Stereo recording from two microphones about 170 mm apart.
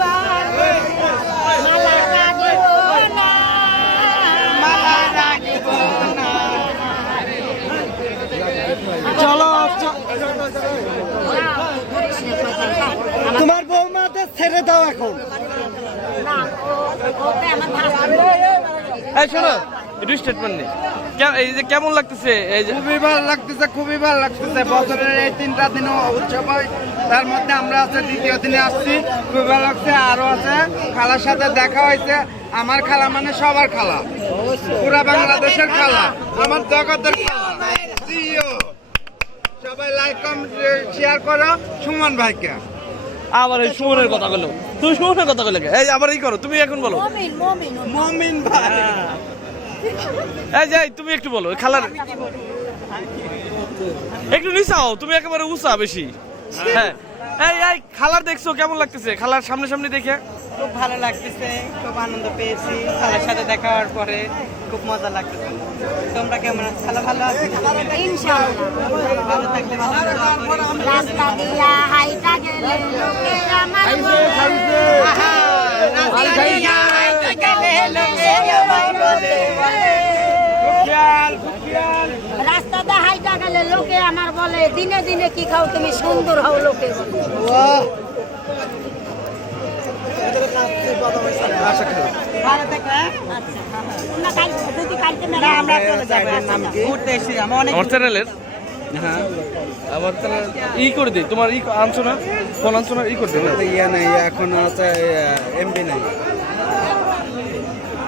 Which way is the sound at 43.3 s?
25° left (ahead or behind).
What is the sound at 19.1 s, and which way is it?
A man's voice, 20° left (ahead or behind).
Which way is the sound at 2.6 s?
40° left (ahead or behind).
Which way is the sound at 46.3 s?
Centre (ahead or behind).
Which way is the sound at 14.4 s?
50° left (ahead or behind).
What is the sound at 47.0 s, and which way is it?
Speech, 30° left (ahead or behind).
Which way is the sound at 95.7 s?
55° left (ahead or behind).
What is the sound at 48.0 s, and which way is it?
A man's voice, 50° left (ahead or behind).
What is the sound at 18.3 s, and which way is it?
Chatter, 35° right (ahead or behind).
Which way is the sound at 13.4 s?
90° left.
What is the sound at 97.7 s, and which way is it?
A man's voice, centre (ahead or behind).